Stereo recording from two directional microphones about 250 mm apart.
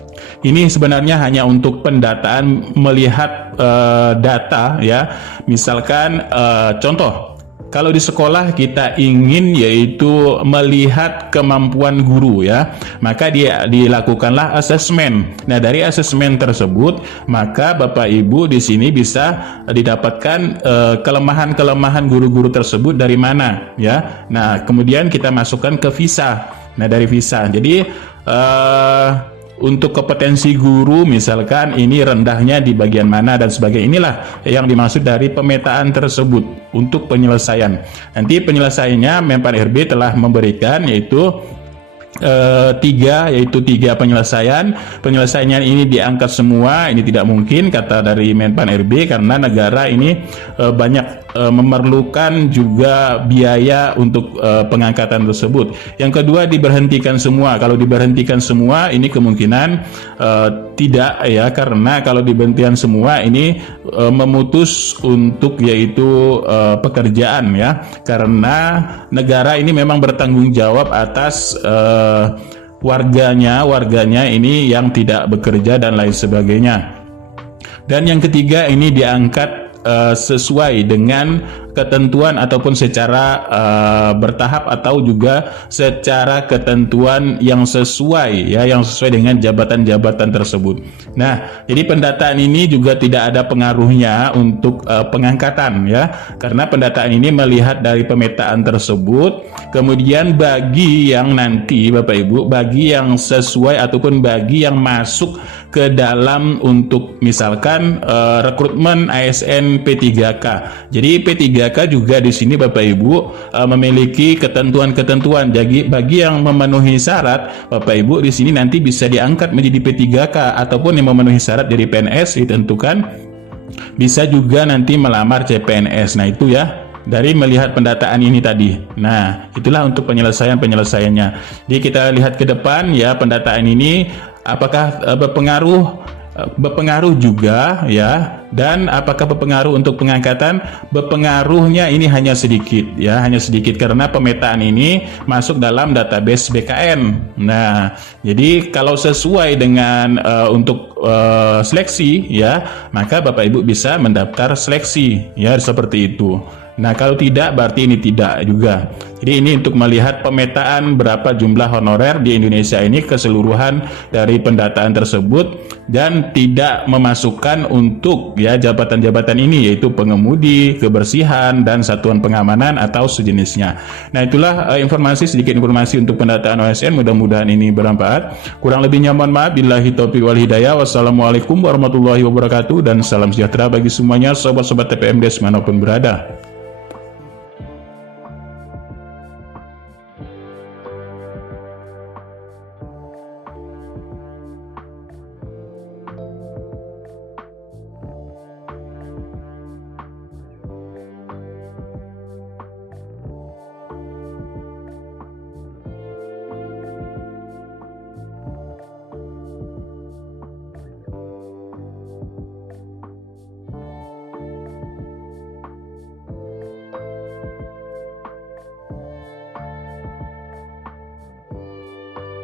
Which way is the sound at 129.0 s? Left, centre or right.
Right.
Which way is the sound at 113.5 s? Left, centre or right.
Right.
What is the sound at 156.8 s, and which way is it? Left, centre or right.
A man's voice, right.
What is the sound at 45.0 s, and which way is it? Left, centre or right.
A man's voice, right.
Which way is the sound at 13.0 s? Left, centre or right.
Right.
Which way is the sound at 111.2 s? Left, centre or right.
Right.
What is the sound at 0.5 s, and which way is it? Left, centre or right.
A man's voice, right.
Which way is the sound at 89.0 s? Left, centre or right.
Right.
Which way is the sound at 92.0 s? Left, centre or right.
Right.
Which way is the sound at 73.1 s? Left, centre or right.
Right.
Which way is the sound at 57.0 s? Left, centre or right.
Right.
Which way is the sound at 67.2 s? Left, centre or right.
Right.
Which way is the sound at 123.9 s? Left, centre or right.
Right.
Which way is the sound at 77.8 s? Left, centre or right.
Right.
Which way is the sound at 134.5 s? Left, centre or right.
Right.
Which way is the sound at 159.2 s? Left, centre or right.
Right.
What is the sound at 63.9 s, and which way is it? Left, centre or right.
Speech, right.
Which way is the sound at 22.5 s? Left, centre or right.
Right.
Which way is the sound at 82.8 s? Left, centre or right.
Right.